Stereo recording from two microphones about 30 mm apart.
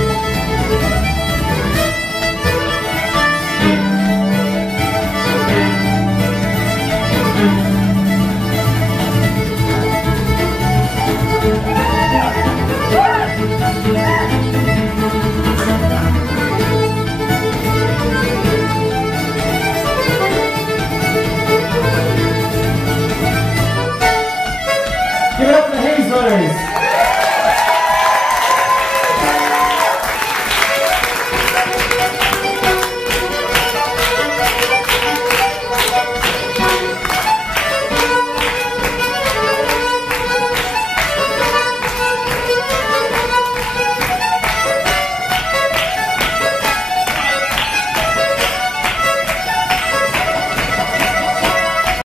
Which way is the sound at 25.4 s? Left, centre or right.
Centre.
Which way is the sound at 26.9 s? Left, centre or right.
Centre.